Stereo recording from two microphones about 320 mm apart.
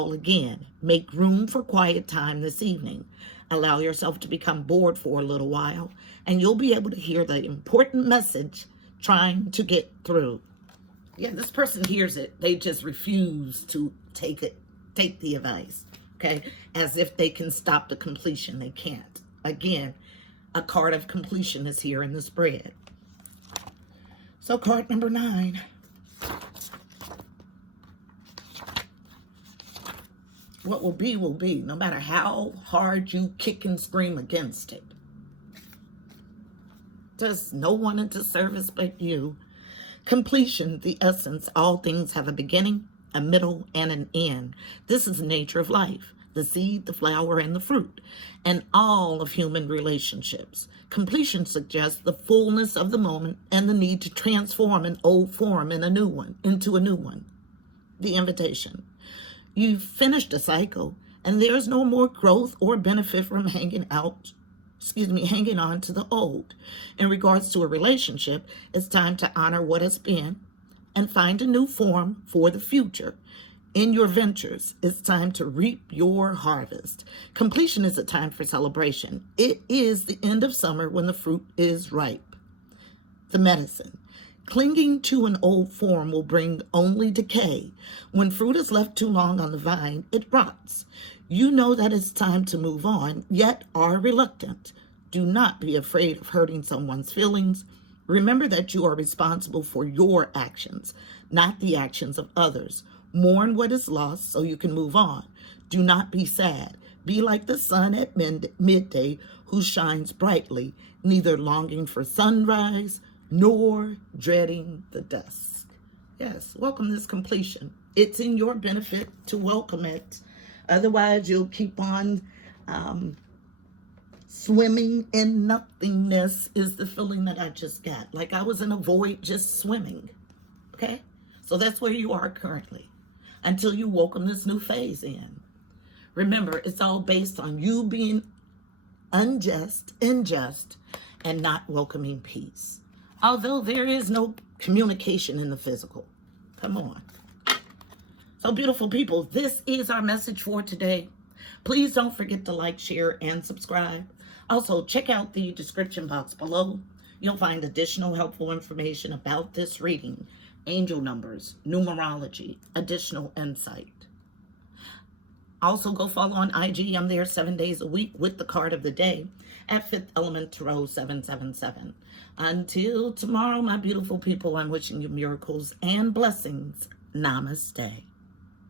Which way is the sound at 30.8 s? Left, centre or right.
Centre.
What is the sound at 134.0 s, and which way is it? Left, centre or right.
Speech, centre.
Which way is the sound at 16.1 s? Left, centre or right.
Right.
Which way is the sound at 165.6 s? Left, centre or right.
Centre.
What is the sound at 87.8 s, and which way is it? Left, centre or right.
Speech, centre.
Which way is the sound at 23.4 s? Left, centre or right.
Centre.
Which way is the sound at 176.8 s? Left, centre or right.
Centre.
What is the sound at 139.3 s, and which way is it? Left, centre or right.
Speech, centre.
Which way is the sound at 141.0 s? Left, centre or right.
Centre.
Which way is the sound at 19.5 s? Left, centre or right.
Centre.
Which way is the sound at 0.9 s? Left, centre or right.
Centre.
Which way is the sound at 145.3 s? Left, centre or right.
Centre.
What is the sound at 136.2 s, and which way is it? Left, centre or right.
Speech, centre.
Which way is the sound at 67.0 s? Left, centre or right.
Centre.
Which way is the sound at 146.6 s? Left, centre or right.
Centre.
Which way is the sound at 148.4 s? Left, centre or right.
Centre.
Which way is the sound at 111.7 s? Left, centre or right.
Centre.